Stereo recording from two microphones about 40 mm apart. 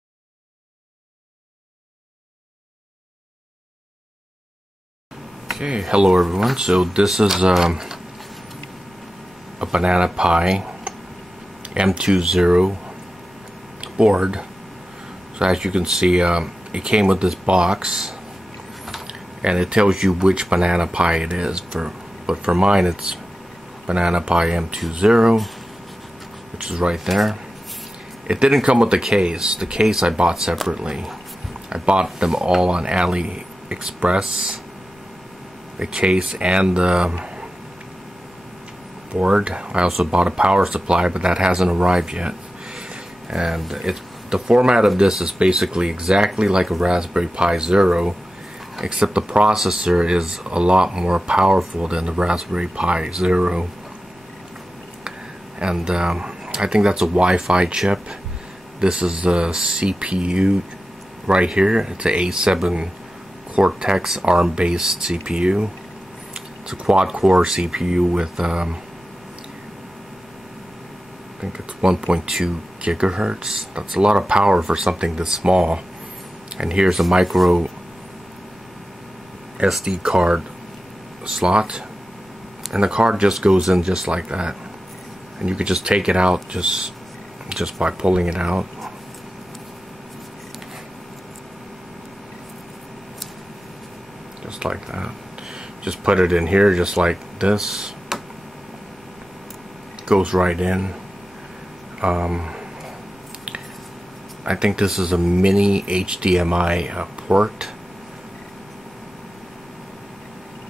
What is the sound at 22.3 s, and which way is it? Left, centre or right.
Speech, right.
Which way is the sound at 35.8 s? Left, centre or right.
Right.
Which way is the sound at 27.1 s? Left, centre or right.
Centre.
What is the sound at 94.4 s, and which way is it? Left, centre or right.
Speech, right.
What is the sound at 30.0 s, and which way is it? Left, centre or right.
Speech, right.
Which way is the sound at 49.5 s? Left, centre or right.
Centre.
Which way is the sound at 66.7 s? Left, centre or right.
Right.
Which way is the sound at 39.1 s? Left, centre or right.
Right.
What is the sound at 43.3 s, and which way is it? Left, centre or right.
Speech, centre.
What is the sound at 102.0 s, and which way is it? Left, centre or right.
Speech, right.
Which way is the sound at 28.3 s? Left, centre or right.
Centre.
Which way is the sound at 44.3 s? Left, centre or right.
Right.